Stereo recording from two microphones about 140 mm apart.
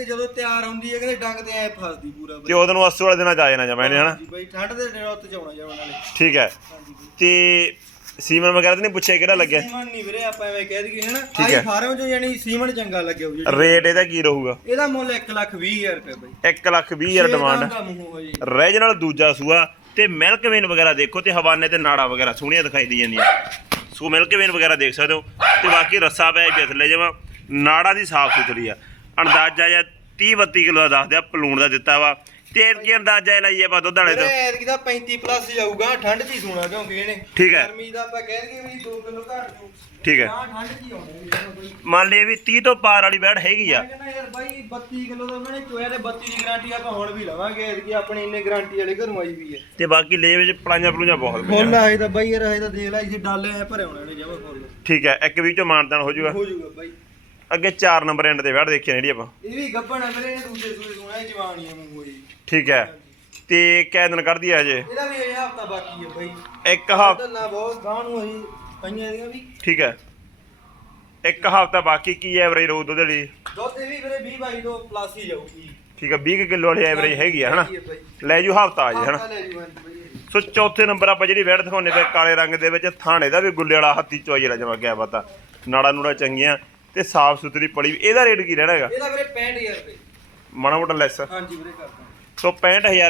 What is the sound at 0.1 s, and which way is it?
Speech, 25° left (ahead or behind).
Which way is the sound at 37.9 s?
30° left (ahead or behind).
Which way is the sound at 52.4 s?
30° left (ahead or behind).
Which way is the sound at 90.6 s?
15° left (ahead or behind).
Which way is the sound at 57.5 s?
15° left (ahead or behind).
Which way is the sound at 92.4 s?
15° left (ahead or behind).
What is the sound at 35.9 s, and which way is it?
A man's voice, 85° left.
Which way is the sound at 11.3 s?
20° left (ahead or behind).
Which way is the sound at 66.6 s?
10° left (ahead or behind).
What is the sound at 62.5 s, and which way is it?
A man's voice, 15° left (ahead or behind).